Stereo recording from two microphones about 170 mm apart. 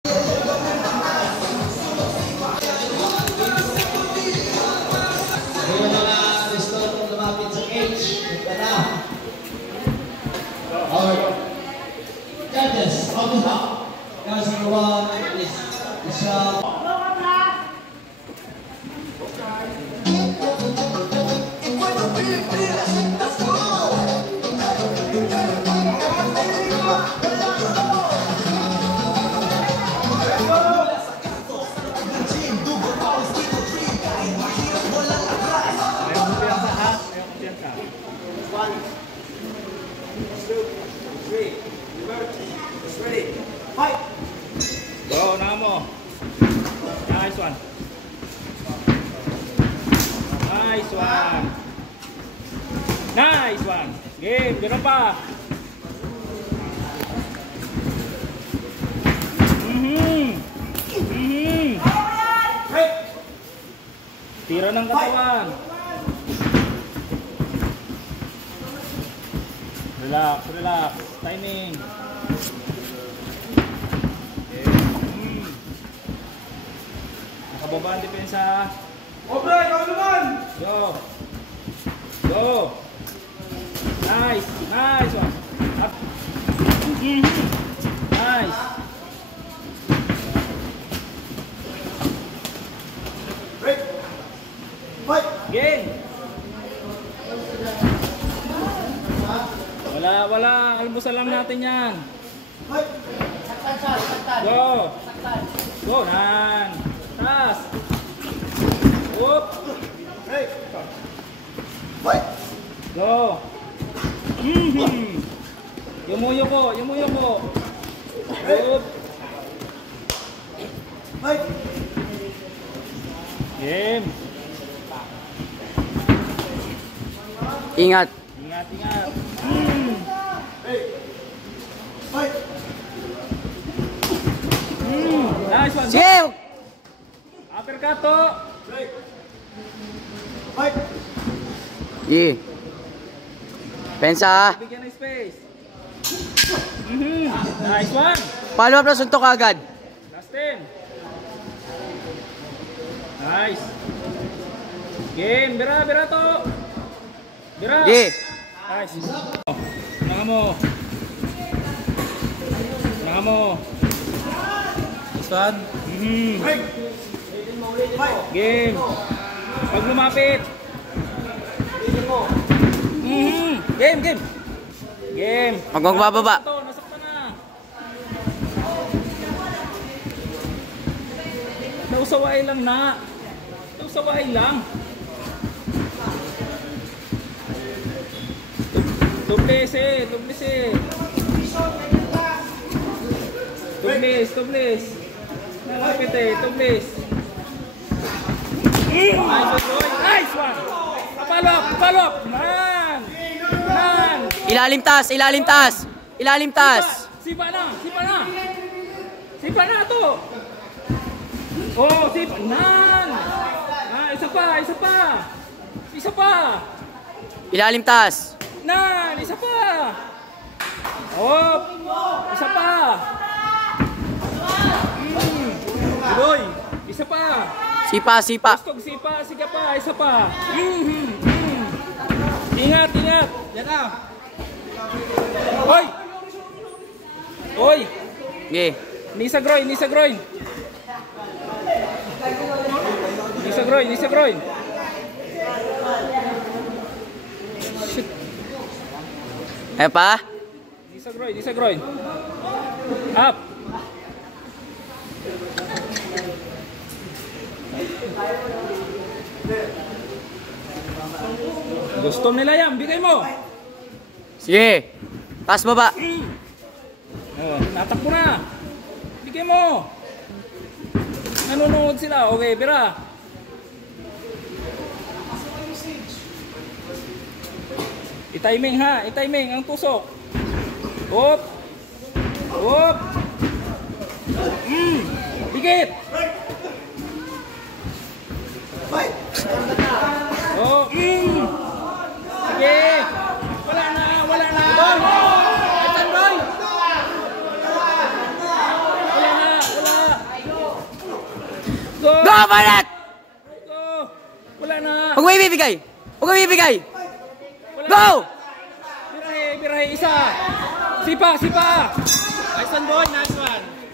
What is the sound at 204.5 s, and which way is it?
Speech, 5° right (ahead or behind).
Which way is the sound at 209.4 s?
70° left (ahead or behind).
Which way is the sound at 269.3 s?
80° left.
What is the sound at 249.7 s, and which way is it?
A man's voice, centre (ahead or behind).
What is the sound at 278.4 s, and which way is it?
A woman's voice, 60° left (ahead or behind).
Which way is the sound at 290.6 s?
85° left.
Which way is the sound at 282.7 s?
60° left (ahead or behind).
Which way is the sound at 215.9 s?
80° left.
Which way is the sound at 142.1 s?
15° left (ahead or behind).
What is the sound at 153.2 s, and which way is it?
Speech, 90° left.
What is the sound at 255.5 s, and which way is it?
Tick-tock, 90° left.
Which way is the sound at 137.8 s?
70° left (ahead or behind).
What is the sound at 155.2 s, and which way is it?
Speech, 90° left.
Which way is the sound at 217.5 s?
Centre (ahead or behind).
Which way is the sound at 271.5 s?
75° left (ahead or behind).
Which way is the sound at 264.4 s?
Centre (ahead or behind).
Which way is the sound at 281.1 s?
60° left (ahead or behind).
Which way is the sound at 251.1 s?
70° left (ahead or behind).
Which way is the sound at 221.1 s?
60° left (ahead or behind).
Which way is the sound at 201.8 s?
75° left (ahead or behind).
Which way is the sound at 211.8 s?
55° left (ahead or behind).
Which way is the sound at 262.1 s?
70° left (ahead or behind).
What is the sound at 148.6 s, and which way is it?
Speech, 15° left (ahead or behind).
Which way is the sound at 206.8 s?
75° left (ahead or behind).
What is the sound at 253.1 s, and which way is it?
A man's voice, 70° left (ahead or behind).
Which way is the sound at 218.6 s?
70° left (ahead or behind).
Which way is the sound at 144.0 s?
15° left (ahead or behind).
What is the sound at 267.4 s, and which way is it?
Speech, 70° left (ahead or behind).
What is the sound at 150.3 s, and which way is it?
Speech, 90° left.